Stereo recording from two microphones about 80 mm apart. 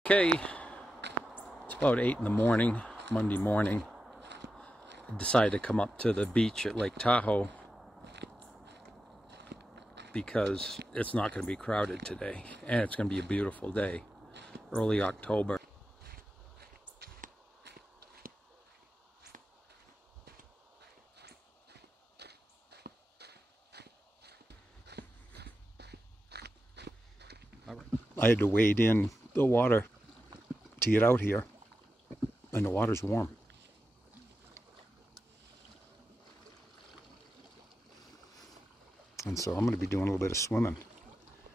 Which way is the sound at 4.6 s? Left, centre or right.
Centre.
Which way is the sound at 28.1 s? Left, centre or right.
Left.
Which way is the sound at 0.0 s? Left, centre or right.
Centre.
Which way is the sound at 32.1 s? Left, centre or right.
Left.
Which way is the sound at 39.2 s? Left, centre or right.
Left.